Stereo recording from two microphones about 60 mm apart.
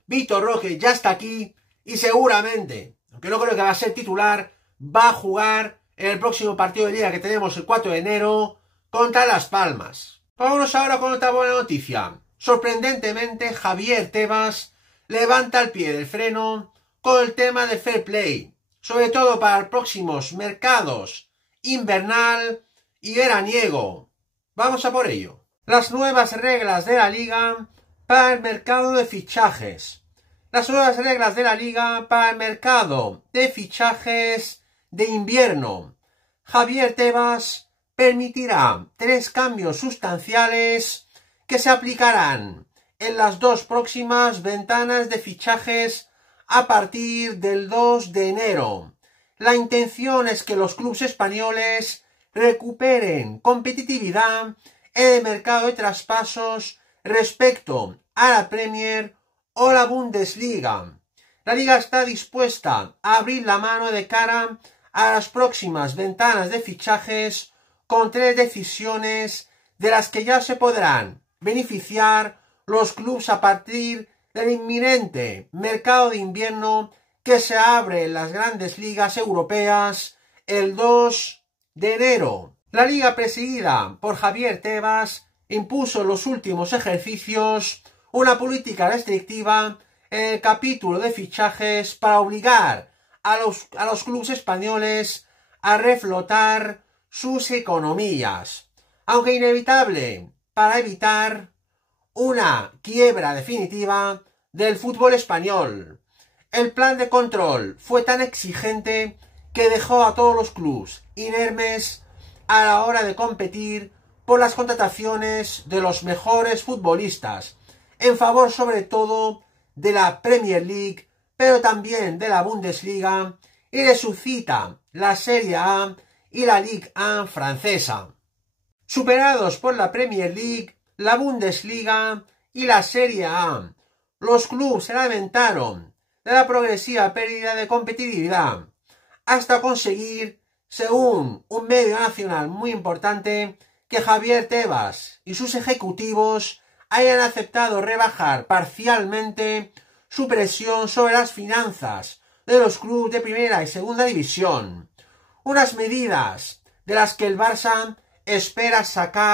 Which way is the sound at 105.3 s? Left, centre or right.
Right.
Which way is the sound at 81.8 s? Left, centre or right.
Right.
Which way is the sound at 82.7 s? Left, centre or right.
Right.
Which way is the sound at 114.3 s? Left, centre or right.
Right.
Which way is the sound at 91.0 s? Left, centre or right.
Right.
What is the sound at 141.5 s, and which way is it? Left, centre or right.
Speech, right.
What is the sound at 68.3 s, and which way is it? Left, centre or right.
Speech, right.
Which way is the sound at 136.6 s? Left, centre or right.
Right.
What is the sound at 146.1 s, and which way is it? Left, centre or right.
Speech, right.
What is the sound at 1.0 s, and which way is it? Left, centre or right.
Speech, right.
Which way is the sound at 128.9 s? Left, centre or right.
Right.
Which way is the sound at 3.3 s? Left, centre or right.
Right.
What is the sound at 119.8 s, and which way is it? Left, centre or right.
Speech, right.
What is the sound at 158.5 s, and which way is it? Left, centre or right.
Speech, right.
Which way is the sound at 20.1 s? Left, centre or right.
Centre.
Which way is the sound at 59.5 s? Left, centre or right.
Right.